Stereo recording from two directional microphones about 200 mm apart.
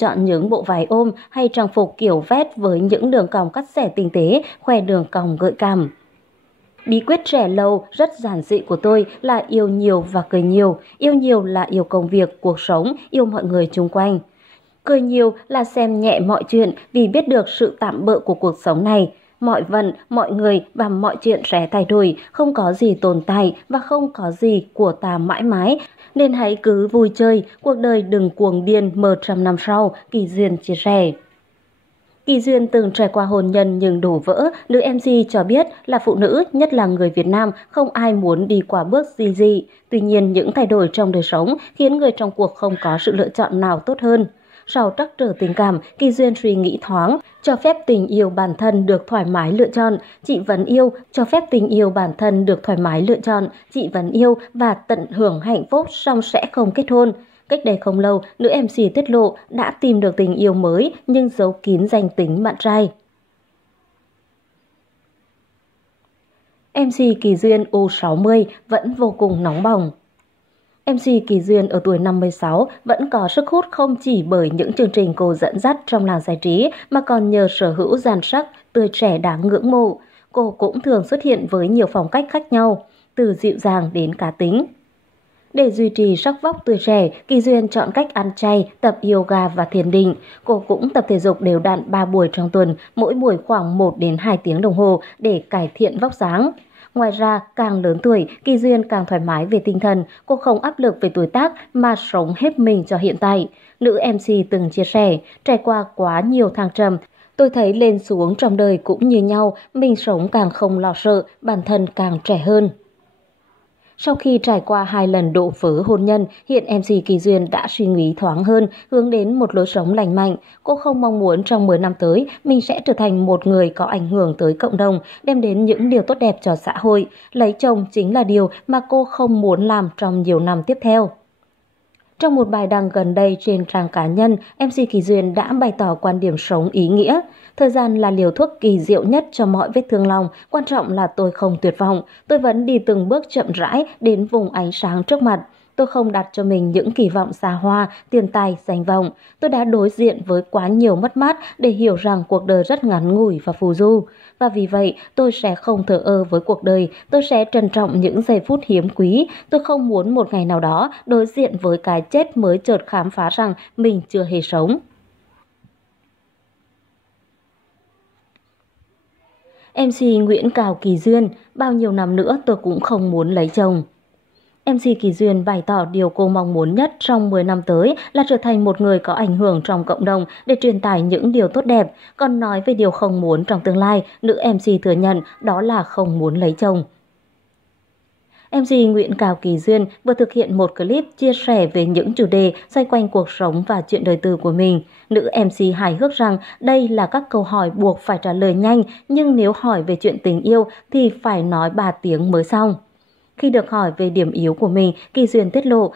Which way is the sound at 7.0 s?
20° left (ahead or behind).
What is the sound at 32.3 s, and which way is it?
A woman's voice, 15° left (ahead or behind).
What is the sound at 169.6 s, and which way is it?
A woman's voice, 15° left (ahead or behind).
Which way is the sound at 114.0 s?
15° left (ahead or behind).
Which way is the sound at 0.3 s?
15° left (ahead or behind).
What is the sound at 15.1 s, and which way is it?
A woman's voice, 15° left (ahead or behind).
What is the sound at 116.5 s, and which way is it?
Speech, 45° left (ahead or behind).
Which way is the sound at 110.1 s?
30° left (ahead or behind).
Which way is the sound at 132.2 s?
20° left (ahead or behind).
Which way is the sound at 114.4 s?
20° left (ahead or behind).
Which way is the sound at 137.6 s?
15° left (ahead or behind).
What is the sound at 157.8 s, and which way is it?
A woman's voice, 35° left (ahead or behind).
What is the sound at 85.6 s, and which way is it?
A woman's voice, 15° left (ahead or behind).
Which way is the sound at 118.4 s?
20° left (ahead or behind).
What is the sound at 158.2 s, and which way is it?
Speech, 20° left (ahead or behind).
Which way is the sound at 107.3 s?
40° left (ahead or behind).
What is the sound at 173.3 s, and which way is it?
A woman's voice, 10° left (ahead or behind).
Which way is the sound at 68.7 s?
15° left (ahead or behind).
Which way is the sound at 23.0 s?
15° left (ahead or behind).